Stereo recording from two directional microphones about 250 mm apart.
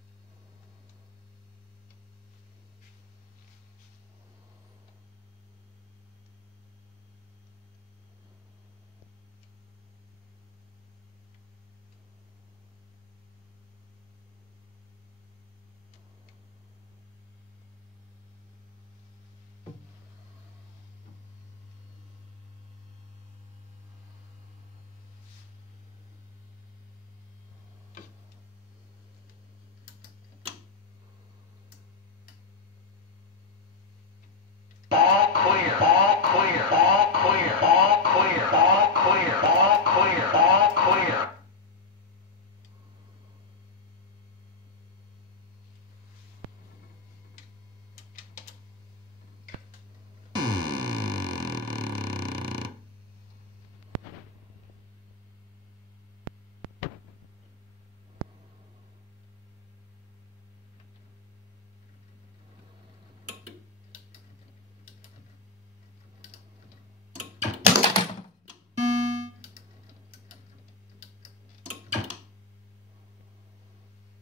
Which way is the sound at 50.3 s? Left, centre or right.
Centre.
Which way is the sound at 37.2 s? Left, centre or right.
Centre.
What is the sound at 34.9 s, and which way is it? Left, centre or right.
Radio, centre.